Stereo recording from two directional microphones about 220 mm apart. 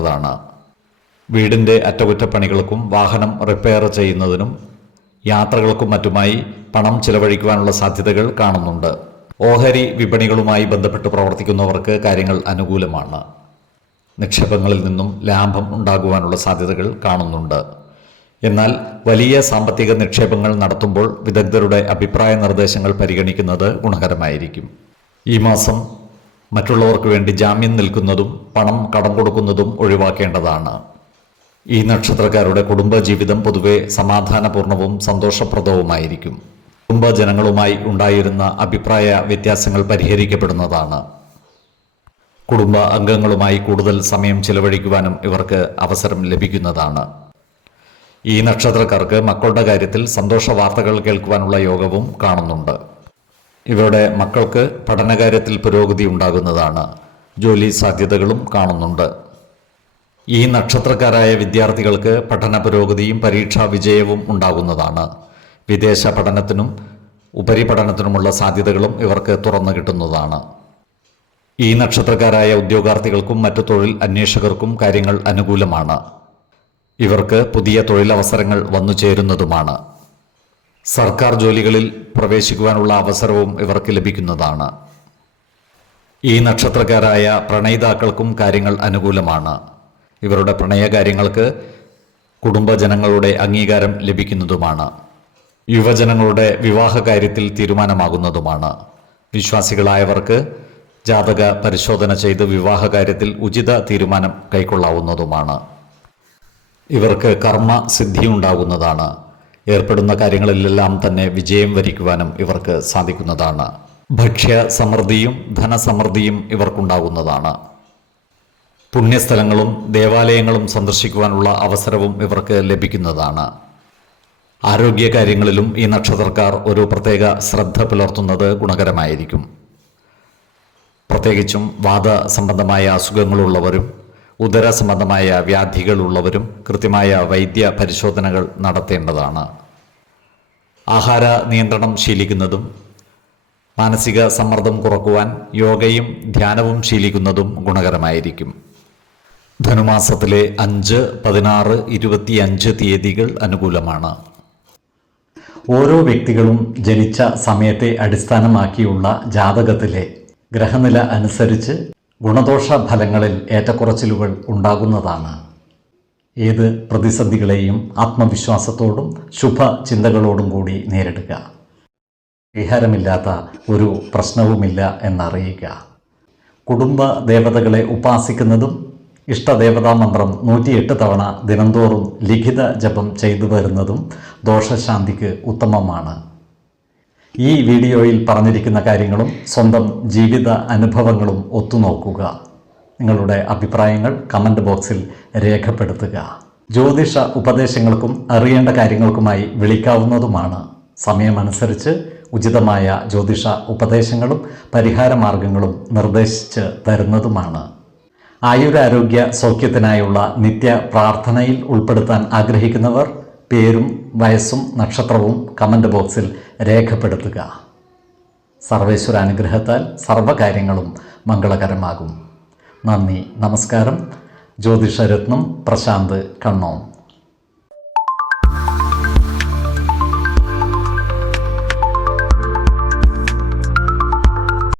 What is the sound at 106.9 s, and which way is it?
A man's voice, 40° left (ahead or behind).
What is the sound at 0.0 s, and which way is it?
A man's voice, 40° left (ahead or behind).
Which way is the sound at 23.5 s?
45° left (ahead or behind).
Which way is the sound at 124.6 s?
45° left (ahead or behind).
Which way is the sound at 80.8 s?
45° left (ahead or behind).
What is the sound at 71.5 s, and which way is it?
A man's voice, 40° left (ahead or behind).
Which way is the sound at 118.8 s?
45° left (ahead or behind).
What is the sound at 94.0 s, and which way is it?
A man's voice, 45° left (ahead or behind).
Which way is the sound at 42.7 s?
45° left (ahead or behind).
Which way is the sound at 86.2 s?
50° left (ahead or behind).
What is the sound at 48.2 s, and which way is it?
A man's voice, 45° left (ahead or behind).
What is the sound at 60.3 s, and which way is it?
A man's voice, 50° left (ahead or behind).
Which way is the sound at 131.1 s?
50° left (ahead or behind).